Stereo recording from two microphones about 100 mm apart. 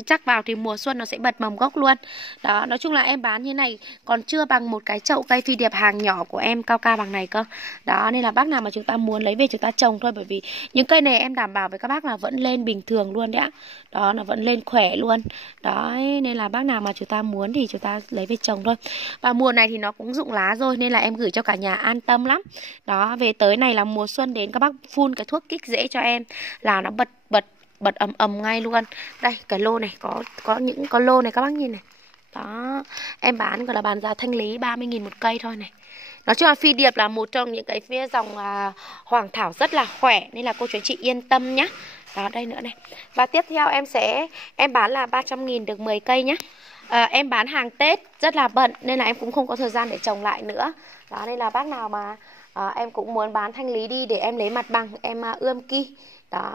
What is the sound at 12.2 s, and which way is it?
A woman's voice, 45° right (ahead or behind).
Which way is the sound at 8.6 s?
90° right.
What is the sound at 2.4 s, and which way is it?
A woman's voice, 55° right (ahead or behind).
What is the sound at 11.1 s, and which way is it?
A woman's voice, 35° right (ahead or behind).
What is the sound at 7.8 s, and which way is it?
A woman's voice, 35° right (ahead or behind).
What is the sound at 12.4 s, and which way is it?
A woman's voice, 70° right (ahead or behind).